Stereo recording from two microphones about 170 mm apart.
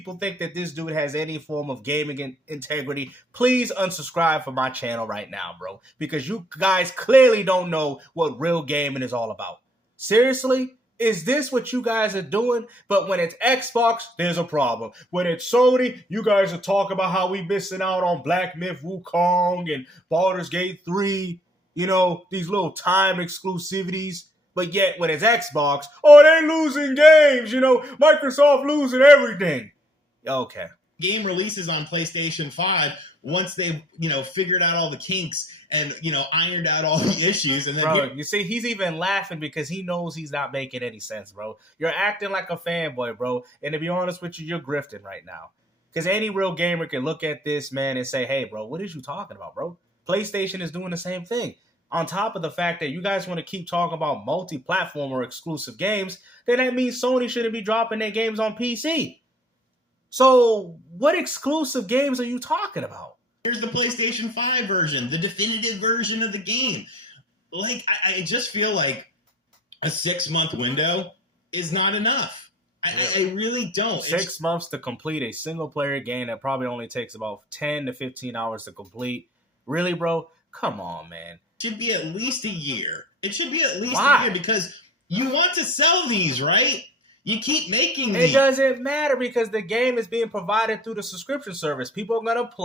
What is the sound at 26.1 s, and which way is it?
Speech, 5° right (ahead or behind).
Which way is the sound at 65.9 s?
30° right (ahead or behind).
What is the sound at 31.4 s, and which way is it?
Speech, 30° right (ahead or behind).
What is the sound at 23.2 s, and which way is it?
Speech, 15° right (ahead or behind).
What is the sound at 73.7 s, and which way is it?
Speech, 10° right (ahead or behind).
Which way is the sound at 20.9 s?
20° right (ahead or behind).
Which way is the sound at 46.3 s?
10° right (ahead or behind).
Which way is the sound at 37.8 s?
10° right (ahead or behind).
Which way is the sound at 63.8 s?
30° right (ahead or behind).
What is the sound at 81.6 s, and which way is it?
Speech, 30° right (ahead or behind).